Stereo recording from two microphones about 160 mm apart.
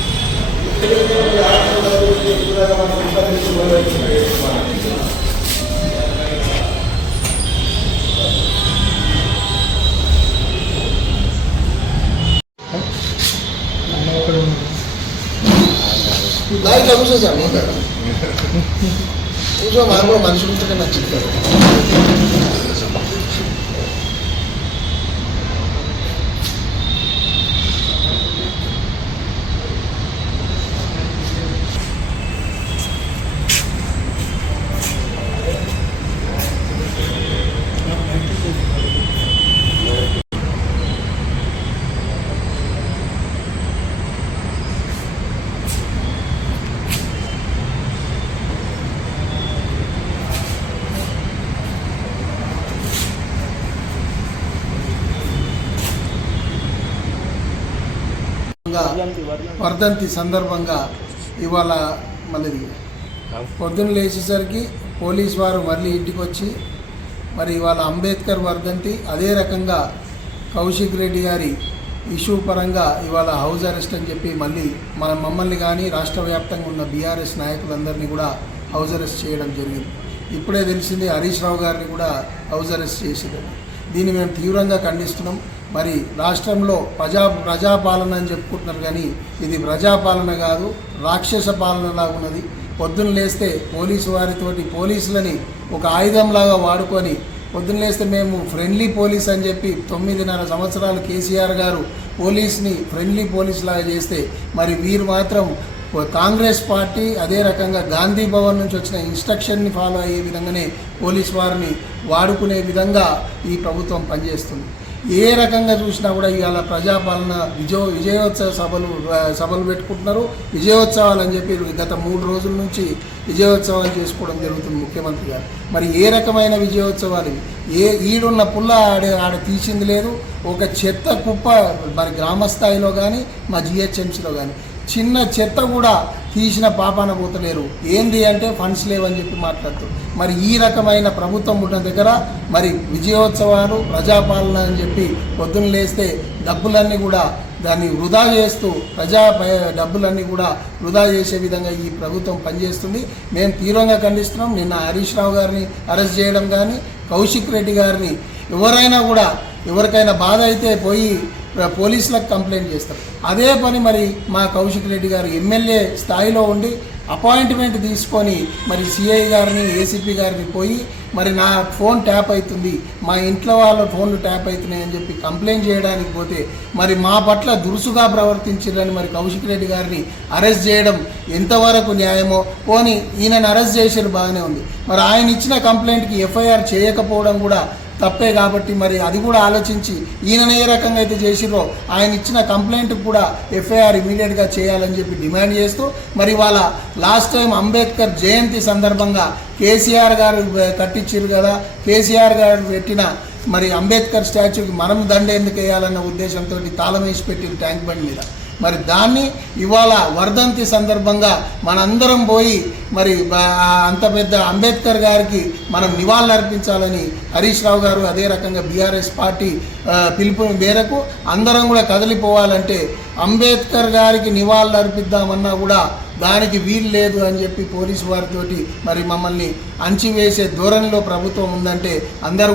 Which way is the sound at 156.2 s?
40° left (ahead or behind).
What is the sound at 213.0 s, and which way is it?
A man's voice, 40° left (ahead or behind).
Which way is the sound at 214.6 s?
45° left (ahead or behind).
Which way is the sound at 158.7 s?
35° left (ahead or behind).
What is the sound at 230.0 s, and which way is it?
A man's voice, 10° left (ahead or behind).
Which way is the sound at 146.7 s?
35° left (ahead or behind).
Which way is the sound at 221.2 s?
10° left (ahead or behind).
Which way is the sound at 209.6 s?
10° left (ahead or behind).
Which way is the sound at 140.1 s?
35° left (ahead or behind).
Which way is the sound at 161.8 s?
10° left (ahead or behind).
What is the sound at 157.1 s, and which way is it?
Speech, 5° left (ahead or behind).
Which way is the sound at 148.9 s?
35° left (ahead or behind).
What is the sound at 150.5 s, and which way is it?
A man's voice, 10° left (ahead or behind).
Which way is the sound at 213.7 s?
10° left (ahead or behind).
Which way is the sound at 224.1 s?
10° left (ahead or behind).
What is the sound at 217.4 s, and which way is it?
A man's voice, 10° left (ahead or behind).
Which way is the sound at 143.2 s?
5° left (ahead or behind).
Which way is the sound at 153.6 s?
5° left (ahead or behind).